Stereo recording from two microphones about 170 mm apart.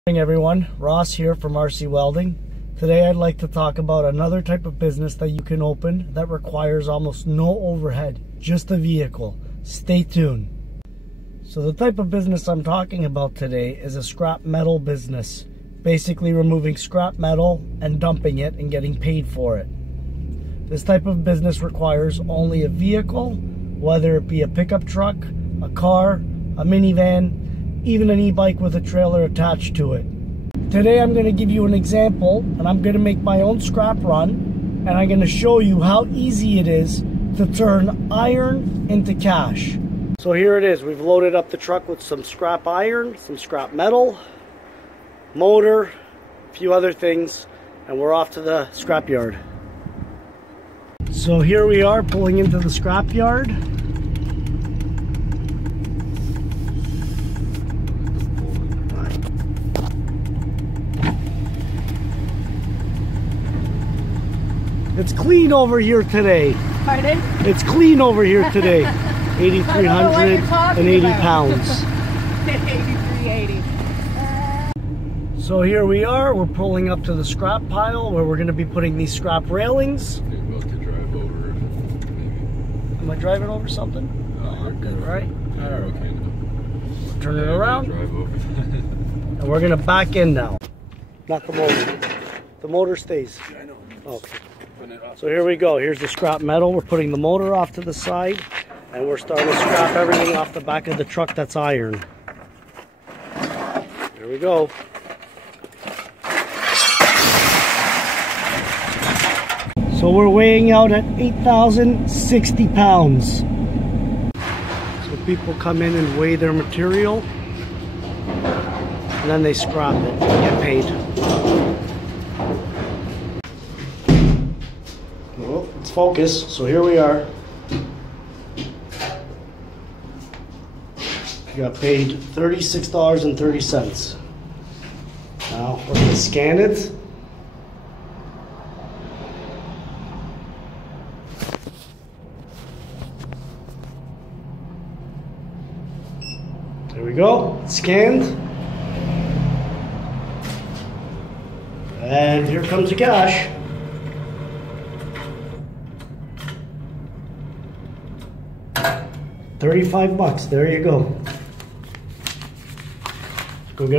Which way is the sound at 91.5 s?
60° right (ahead or behind).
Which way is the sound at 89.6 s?
Centre (ahead or behind).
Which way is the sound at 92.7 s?
15° right (ahead or behind).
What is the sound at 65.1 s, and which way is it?
Speech, 20° right (ahead or behind).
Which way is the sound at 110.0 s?
10° right (ahead or behind).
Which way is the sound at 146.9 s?
5° right (ahead or behind).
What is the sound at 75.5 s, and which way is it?
Speech, 10° right (ahead or behind).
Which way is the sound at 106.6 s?
5° left (ahead or behind).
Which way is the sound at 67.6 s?
10° right (ahead or behind).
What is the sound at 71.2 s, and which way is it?
Speech, 5° right (ahead or behind).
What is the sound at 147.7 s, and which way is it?
Speech, 5° right (ahead or behind).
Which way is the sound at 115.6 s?
5° right (ahead or behind).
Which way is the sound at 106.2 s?
10° right (ahead or behind).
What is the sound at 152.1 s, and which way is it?
A man's voice, centre (ahead or behind).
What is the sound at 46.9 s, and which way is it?
Speech, 10° right (ahead or behind).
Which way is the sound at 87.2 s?
5° right (ahead or behind).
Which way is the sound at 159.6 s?
15° right (ahead or behind).